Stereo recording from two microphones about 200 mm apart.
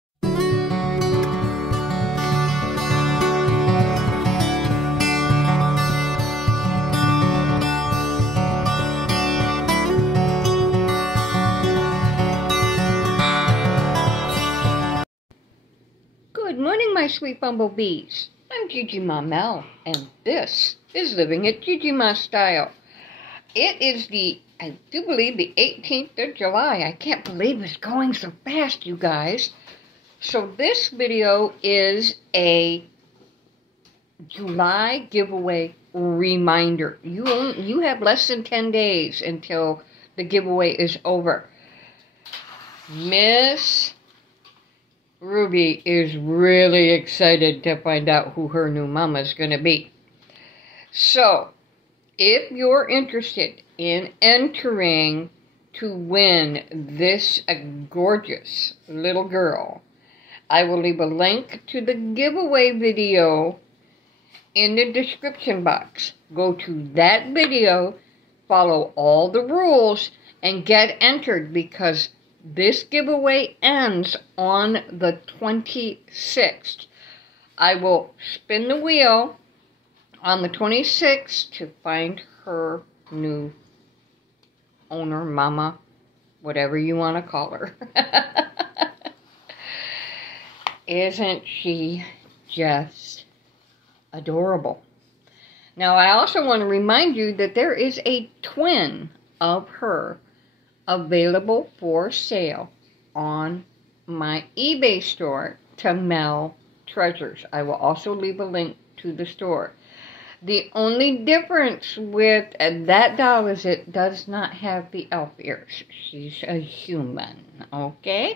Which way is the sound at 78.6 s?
10° right (ahead or behind).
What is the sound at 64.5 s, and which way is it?
A woman's voice, 50° left (ahead or behind).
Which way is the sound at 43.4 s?
15° right (ahead or behind).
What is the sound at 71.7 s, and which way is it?
Speech, 15° right (ahead or behind).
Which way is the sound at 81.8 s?
50° left (ahead or behind).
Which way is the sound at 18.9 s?
40° left (ahead or behind).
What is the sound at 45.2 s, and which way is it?
Speech, 50° left (ahead or behind).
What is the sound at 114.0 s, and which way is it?
Speech, 40° left (ahead or behind).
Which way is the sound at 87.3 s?
55° left (ahead or behind).